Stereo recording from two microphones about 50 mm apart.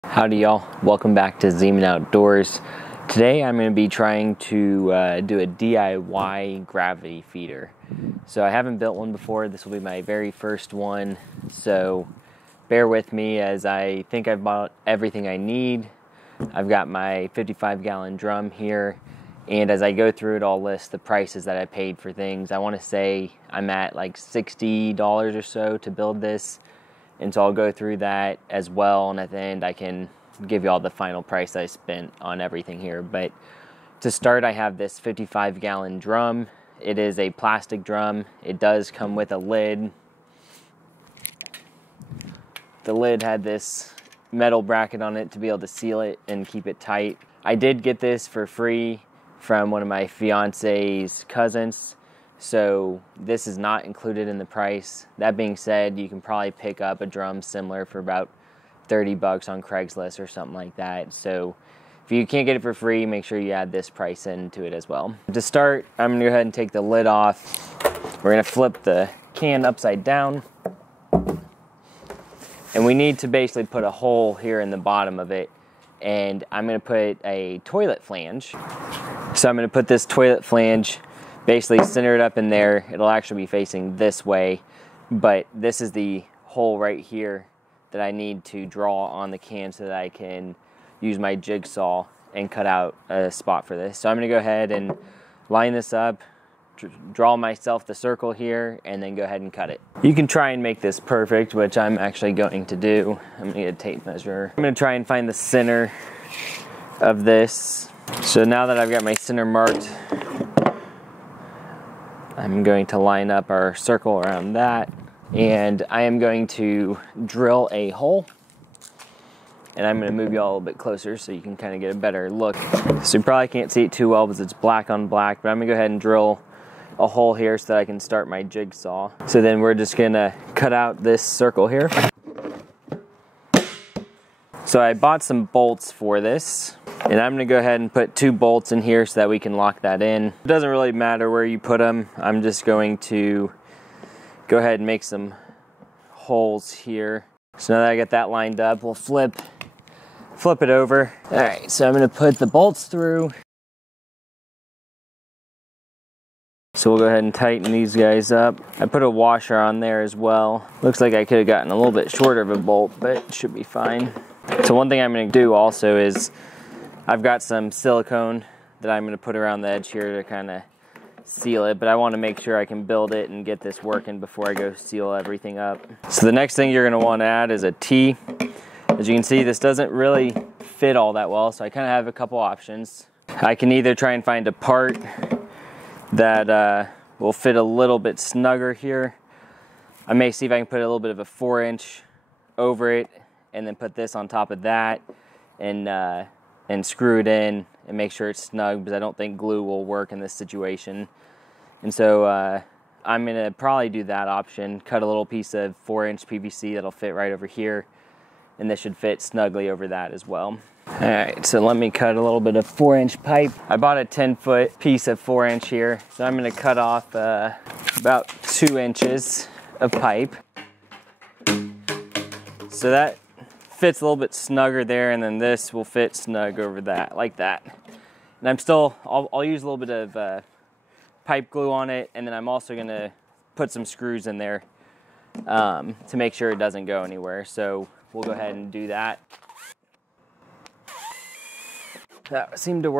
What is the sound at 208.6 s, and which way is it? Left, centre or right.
Speech, right.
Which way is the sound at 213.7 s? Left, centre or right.
Right.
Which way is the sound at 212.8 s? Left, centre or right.
Right.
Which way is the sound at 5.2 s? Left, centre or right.
Centre.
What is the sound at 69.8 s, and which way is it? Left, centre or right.
Speech, centre.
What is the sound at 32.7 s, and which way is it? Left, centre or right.
Speech, centre.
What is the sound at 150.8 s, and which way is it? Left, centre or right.
Speech, centre.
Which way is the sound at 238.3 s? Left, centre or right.
Right.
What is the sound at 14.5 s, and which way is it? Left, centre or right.
Speech, centre.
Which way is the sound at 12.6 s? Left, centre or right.
Centre.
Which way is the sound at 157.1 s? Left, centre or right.
Left.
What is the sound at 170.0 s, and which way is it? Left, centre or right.
Speech, centre.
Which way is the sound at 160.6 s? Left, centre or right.
Centre.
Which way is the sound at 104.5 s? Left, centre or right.
Right.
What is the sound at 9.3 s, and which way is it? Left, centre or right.
Speech, right.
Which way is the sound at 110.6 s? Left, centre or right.
Centre.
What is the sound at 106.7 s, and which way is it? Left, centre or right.
Speech, centre.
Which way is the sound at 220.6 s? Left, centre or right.
Left.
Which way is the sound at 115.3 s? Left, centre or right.
Right.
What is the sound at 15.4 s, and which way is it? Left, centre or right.
Speech, left.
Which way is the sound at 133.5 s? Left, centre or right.
Right.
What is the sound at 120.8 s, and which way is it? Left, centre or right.
Speech, centre.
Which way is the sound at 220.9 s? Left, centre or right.
Left.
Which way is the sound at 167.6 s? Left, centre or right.
Centre.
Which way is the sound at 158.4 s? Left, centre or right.
Left.